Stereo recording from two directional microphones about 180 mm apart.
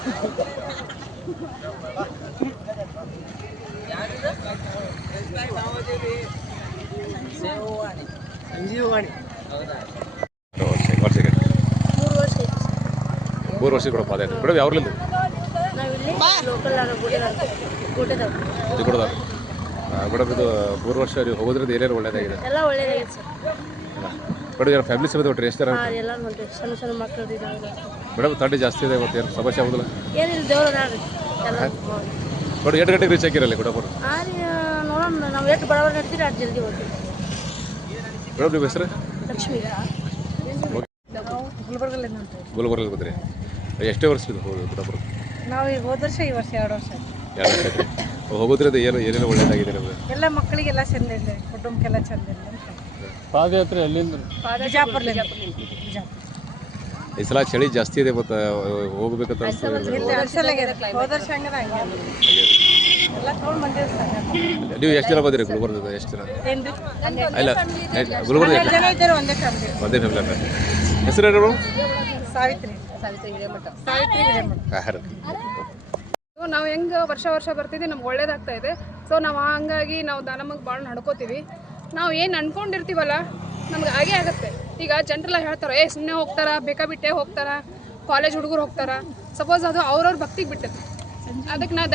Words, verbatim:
ಮೂರು ವರ್ಷ ಕೂಡ ಪಾದಯಾತ್ರೆ ಬಿಡವಿ ಅವ್ರಲಿಂದ ಚಿಕ್ಕಡದ ಮೇಡಮ್ ಇದು ಮೂರು ವರ್ಷ ನೀವು ಹೋಗೋದ್ರಿಂದ ಏನೇನು ಒಳ್ಳೇದಾಗಿದೆ ಎಲ್ಲ ಒಳ್ಳೇದಾಗಿದೆ ಸರ್ ಮೇಡಮ್ ಫ್ಯಾಮಿಲಿ ಸಮೇತ ಒಟ್ಟು ಎಷ್ಟು ಜನ ಸಣ್ಣ ಸಣ್ಣ ಮಕ್ಕಳು ಮೇಡಮ್ ತಂಡಿ ಜಾಸ್ತಿ ಇದೆ ಮತ್ತೆ ಏನು ಸಮಸ್ಯೆ ಆಗೋದಿಲ್ಲ ಏನಿಲ್ಲ ದೇವ್ರ ಮೇಡಮ್ ಎಷ್ಟು ಗಂಟೆಗೆ ರೀಚ್ ಆಗಿರಲ್ಲ ಗುಡಪುರ ನೋಡೋಣ ನಾವು ಎಷ್ಟು ಬಡವರ ನಡ್ತೀರಿ ಅಷ್ಟು ಜಲ್ದಿ ಹೋಗ್ತೀವಿ ಮೇಡಮ್ ನಿಮ್ಮ ಹೆಸರು ಲಕ್ಷ್ಮಿ ಗುಲ್ಬರ್ಗಲ್ಲಿ ಬಂದ್ರಿ ಎಷ್ಟೇ ವರ್ಷ ಇದು ಗುಡಪುರ ನಾವು ಈಗ ಹೋದ ವರ್ಷ ಈ ವರ್ಷ ಎರಡು ವರ್ಷ ಎರಡು ವರ್ಷ ಐತ್ರಿ ಹೋಗೋದ್ರಿಂದ ಏನು ಏನೇನು ಒಳ್ಳೇದಾಗಿದೆ ನಮಗೆ ಎಲ್ಲ ಮಕ್ಕಳಿಗೆಲ್ಲ ಚಂದ ಇದೆ ಕುಟುಂಬಕ್ಕೆಲ್ಲ ಚಂದ ಇದೆ ಪಾದಯಾತ್ರೆ ಎಲ್ಲಿಂದ ಬಿಜಾಪುರದಿಂದ ಈ ಸಲ ಚಳಿ ಜಾಸ್ತಿ ಇದೆ ಮತ್ತು ಹೋಗ್ಬೇಕಂತ ನೀವು ಎಷ್ಟು ಜನ ಬಂದಿರಿ ಗುಲ್ಬರ್ಗದಿಂದ ಎಷ್ಟು ಜನ ಇಲ್ಲ ಗುಲ್ಬರ್ಗ ಒಂದೇ ಫ್ಯಾಮಿಲಿ ಹೆಸರು ಏನು ಸಾವಿತ್ರಿ ನಾವು ಹೆಂಗೆ ವರ್ಷ ವರ್ಷ ಬರ್ತಿದ್ವಿ ನಮ್ಗೆ ಒಳ್ಳೇದಾಗ್ತಾ ಇದೆ ಸೊ ನಾವು ಹಂಗಾಗಿ ನಾವು ದಾನಮ್ಮಗೆ ಭಾಳ ನಡ್ಕೋತೀವಿ ನಾವು ಏನು ಅನ್ಕೊಂಡಿರ್ತೀವಲ್ಲ ನಮ್ಗೆ ಹಾಗೇ ಆಗುತ್ತೆ ಈಗ ಜನರೆಲ್ಲ ಹೇಳ್ತಾರೆ ಏ ಸುಮ್ಮನೆ ಹೋಗ್ತಾರ ಬೇಕಾಬಿಟ್ಟೆ ಹೋಗ್ತಾರ ಕಾಲೇಜ್ ಹುಡುಗರು ಹೋಗ್ತಾರ ಸಪೋಸ್ ಅದು ಅವ್ರವ್ರ ಭಕ್ತಿಗೆ ಬಿಟ್ಟೈತೆ ಅದಕ್ಕೆ ನಾ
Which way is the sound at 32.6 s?
5° right (ahead or behind).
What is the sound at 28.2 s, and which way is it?
Speech, 5° right (ahead or behind).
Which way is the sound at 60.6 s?
15° right (ahead or behind).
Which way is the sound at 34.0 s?
10° left (ahead or behind).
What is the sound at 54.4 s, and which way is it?
Cough, 10° right (ahead or behind).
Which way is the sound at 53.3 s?
35° right (ahead or behind).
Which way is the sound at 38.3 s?
5° right (ahead or behind).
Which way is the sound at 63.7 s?
60° left (ahead or behind).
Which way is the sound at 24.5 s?
10° right (ahead or behind).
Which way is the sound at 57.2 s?
Centre (ahead or behind).